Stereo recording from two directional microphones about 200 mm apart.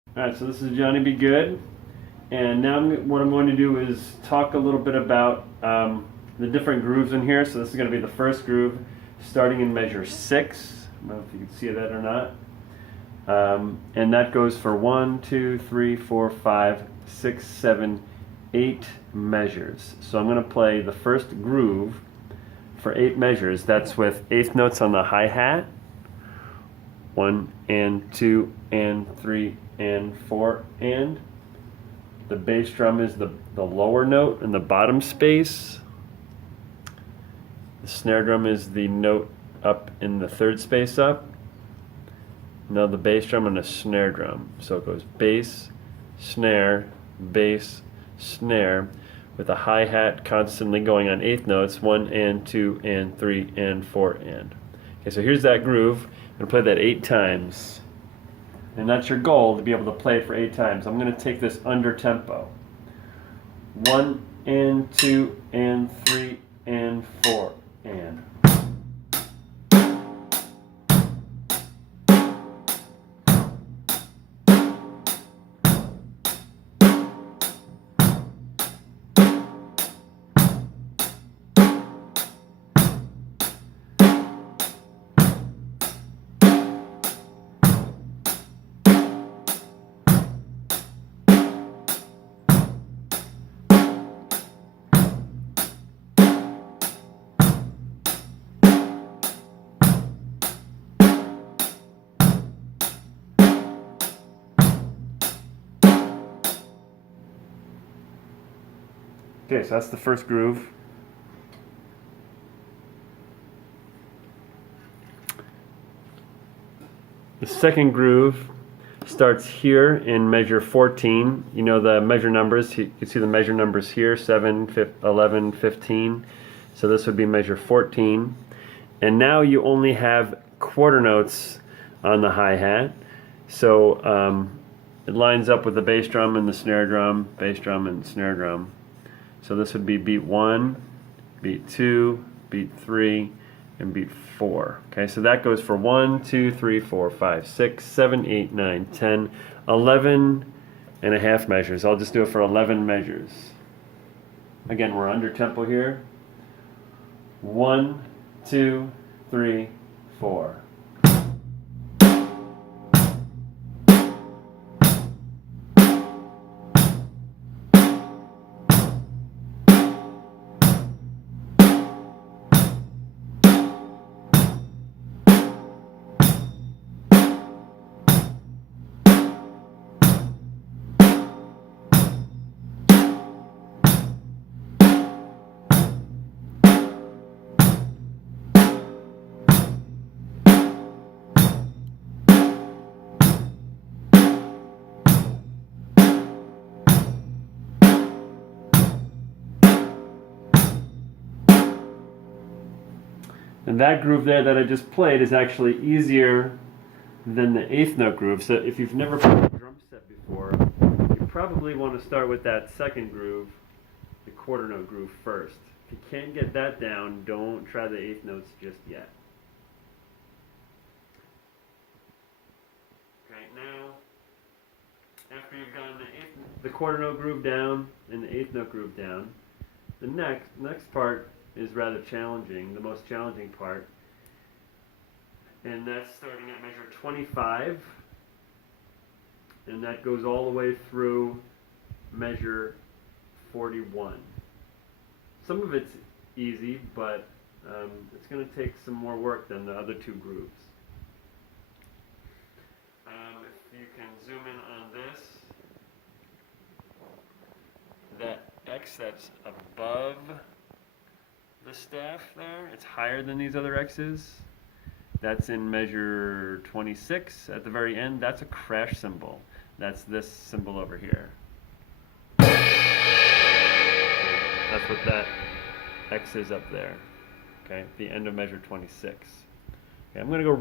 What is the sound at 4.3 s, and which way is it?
Speech, 20° right (ahead or behind).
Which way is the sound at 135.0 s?
20° right (ahead or behind).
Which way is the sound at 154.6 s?
35° right (ahead or behind).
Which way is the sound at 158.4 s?
25° right (ahead or behind).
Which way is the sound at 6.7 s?
15° right (ahead or behind).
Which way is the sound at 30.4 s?
25° right (ahead or behind).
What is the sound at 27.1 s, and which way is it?
Speech, 35° right (ahead or behind).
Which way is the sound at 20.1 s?
20° right (ahead or behind).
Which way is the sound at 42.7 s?
35° right (ahead or behind).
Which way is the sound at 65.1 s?
25° right (ahead or behind).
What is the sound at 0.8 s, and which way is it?
Speech, 20° right (ahead or behind).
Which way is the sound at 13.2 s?
20° right (ahead or behind).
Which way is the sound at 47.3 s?
35° right (ahead or behind).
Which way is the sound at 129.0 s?
40° right (ahead or behind).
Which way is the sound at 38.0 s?
35° right (ahead or behind).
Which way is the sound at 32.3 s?
25° right (ahead or behind).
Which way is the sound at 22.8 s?
20° right (ahead or behind).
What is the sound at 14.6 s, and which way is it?
Speech, 15° right (ahead or behind).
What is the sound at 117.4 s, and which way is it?
Speech, 20° right (ahead or behind).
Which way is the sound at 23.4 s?
20° right (ahead or behind).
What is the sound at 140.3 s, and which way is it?
Speech, 10° right (ahead or behind).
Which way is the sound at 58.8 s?
25° right (ahead or behind).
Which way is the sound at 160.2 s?
30° right (ahead or behind).